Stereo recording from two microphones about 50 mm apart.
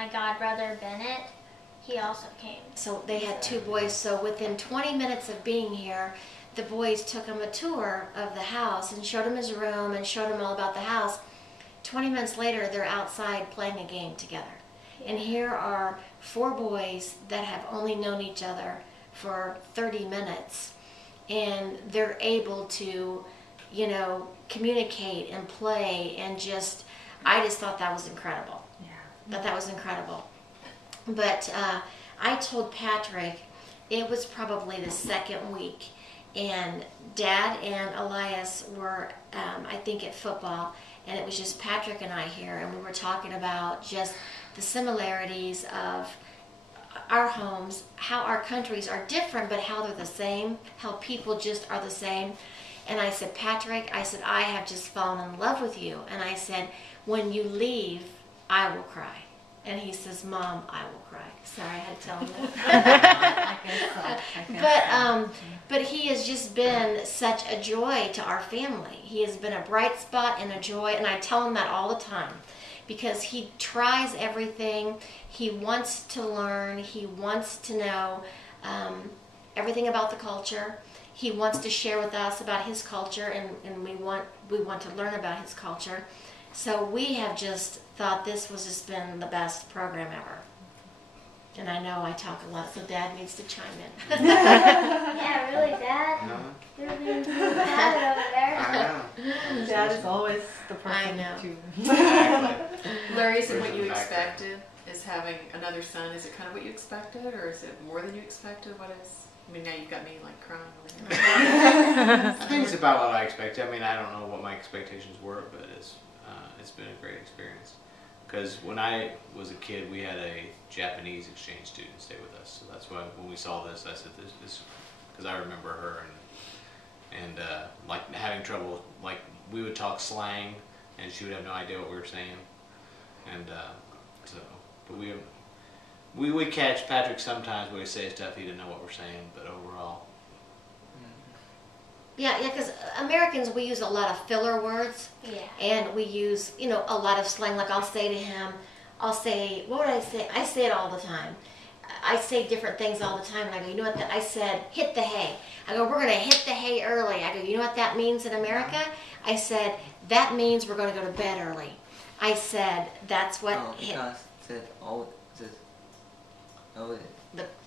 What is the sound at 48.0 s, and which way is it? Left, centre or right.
A woman's voice, centre.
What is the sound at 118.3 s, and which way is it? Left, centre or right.
Speech, centre.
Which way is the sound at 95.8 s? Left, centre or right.
Centre.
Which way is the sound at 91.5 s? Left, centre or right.
Centre.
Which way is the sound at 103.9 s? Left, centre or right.
Left.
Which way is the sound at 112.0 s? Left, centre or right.
Right.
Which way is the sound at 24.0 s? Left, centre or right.
Centre.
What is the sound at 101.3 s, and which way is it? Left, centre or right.
Speech, right.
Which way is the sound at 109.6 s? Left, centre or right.
Left.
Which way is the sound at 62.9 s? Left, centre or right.
Right.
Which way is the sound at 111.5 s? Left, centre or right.
Right.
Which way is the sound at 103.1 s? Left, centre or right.
Left.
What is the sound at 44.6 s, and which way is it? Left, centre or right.
A woman's voice, centre.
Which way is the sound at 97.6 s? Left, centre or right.
Centre.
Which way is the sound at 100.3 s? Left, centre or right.
Right.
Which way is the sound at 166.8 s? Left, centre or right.
Centre.